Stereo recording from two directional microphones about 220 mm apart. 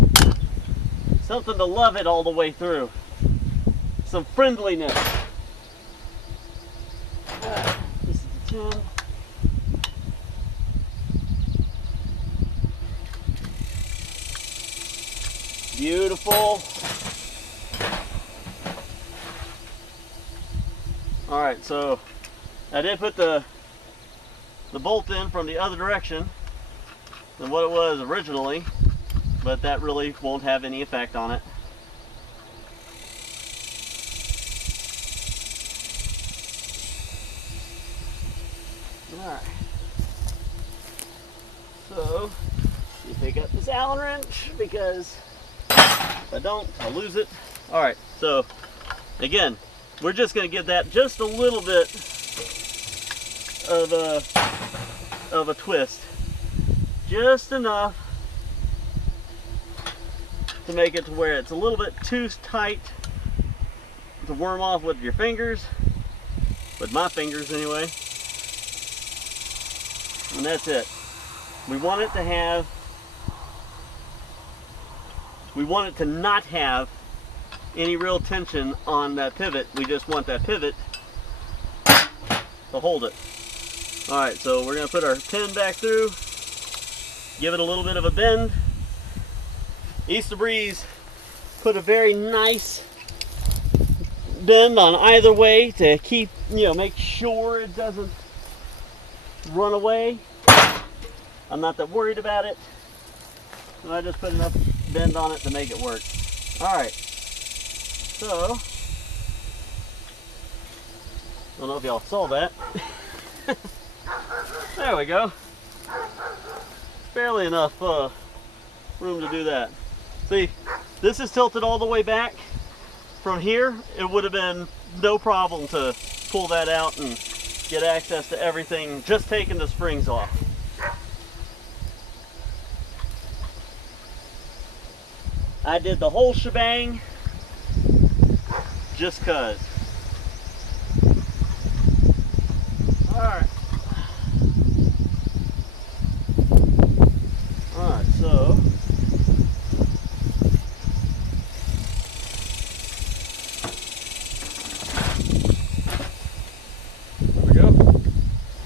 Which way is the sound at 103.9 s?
10° left (ahead or behind).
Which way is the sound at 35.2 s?
50° left (ahead or behind).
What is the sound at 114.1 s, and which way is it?
Bow-wow, 15° right (ahead or behind).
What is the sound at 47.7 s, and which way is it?
Speech, 5° left (ahead or behind).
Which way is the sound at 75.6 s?
10° left (ahead or behind).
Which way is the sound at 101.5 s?
10° left (ahead or behind).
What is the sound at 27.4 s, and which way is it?
Speech, 5° left (ahead or behind).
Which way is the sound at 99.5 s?
15° left (ahead or behind).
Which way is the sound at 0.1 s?
Centre (ahead or behind).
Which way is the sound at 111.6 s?
10° left (ahead or behind).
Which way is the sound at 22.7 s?
5° left (ahead or behind).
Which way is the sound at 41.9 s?
5° left (ahead or behind).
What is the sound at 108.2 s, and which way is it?
Speech, centre (ahead or behind).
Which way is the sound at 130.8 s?
10° right (ahead or behind).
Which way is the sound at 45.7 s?
10° left (ahead or behind).